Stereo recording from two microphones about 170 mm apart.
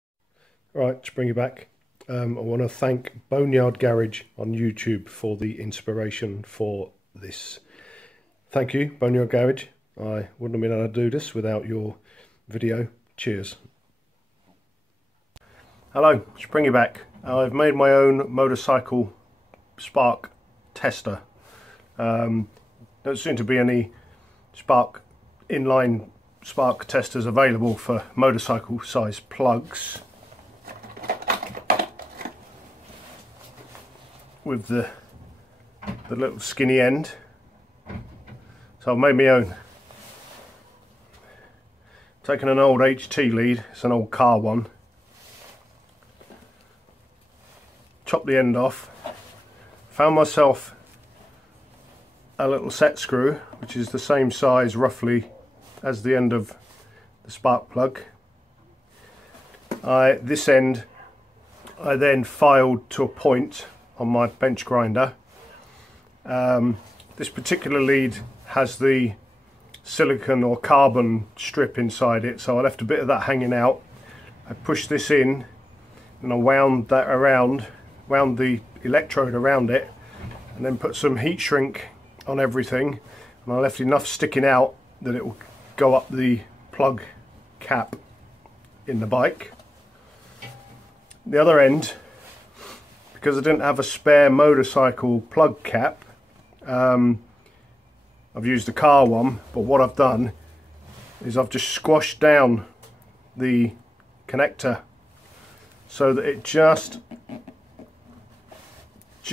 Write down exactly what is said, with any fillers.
Right, to bring you back, um, I want to thank Boneyard Garage on YouTube for the inspiration for this. Thank you, Boneyard Garage. I wouldn't have been able to do this without your video. Cheers. Hello, to bring you back. I've made my own motorcycle spark tester. Um, don't seem to be any spark inline spark testers available for motorcycle size plugs with the the little skinny end, so I've made my own. Taken an old H T lead, it's an old car one, chopped the end off, found myself a little set screw which is the same size roughly as the end of the spark plug. I this end I then filed to a point on my bench grinder. Um, this particular lead has the silicon or carbon strip inside it, so I left a bit of that hanging out. I pushed this in and I wound that around, wound the electrode around it, and then put some heat shrink on everything, and I left enough sticking out that it will go up the plug cap in the bike. The other end, because I didn't have a spare motorcycle plug cap, um, I've used the car one, but what I've done is I've just squashed down the connector so that it just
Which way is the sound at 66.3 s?
Centre (ahead or behind).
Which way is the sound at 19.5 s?
5° left (ahead or behind).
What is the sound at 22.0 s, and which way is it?
Speech, 5° left (ahead or behind).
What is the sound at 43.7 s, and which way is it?
Speech, centre (ahead or behind).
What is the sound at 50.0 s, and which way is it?
Speech, 5° left (ahead or behind).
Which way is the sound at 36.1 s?
Centre (ahead or behind).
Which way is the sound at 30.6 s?
60° right (ahead or behind).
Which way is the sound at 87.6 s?
5° left (ahead or behind).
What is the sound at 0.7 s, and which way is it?
Speech, 5° left (ahead or behind).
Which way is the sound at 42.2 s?
5° left (ahead or behind).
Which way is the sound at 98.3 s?
Centre (ahead or behind).